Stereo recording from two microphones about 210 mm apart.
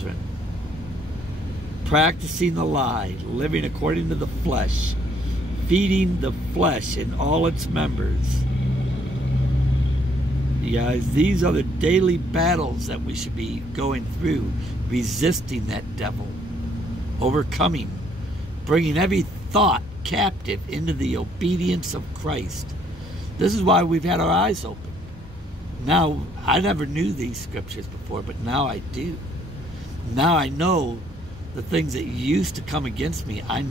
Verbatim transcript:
practicing the lie, living according to the flesh, feeding the flesh and all its members. You guys, these are the daily battles that we should be going through, resisting that devil, overcoming, bringing every thought captive into the obedience of Christ. This is why we've had our eyes open. Now, I never knew these scriptures before, but now I do. Now I know the things that used to come against me. I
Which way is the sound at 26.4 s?
Centre (ahead or behind).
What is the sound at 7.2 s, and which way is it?
Speech, 35° right (ahead or behind).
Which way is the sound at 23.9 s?
Centre (ahead or behind).